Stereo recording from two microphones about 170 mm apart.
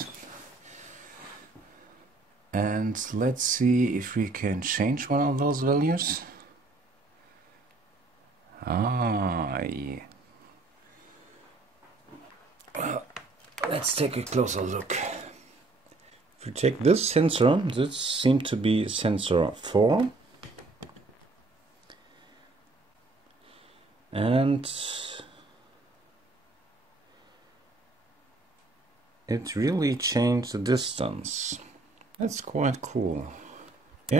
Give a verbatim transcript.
And let's see if we can change one of those values. Ah, yeah. Well, let's take a closer look. If we take this sensor, this seems to be sensor four. And it really changed the distance. That's quite cool.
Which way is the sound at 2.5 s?
50° right (ahead or behind).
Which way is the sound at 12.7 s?
45° right (ahead or behind).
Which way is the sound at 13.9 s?
35° right (ahead or behind).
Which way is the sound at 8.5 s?
65° right (ahead or behind).